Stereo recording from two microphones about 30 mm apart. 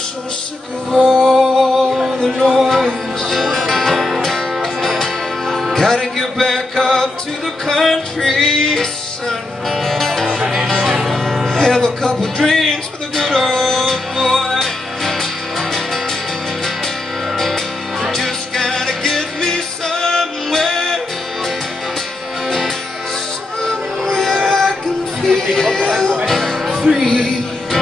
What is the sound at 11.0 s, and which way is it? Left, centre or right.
Music, centre.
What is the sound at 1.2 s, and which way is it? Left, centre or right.
Music, centre.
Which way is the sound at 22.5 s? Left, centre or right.
Centre.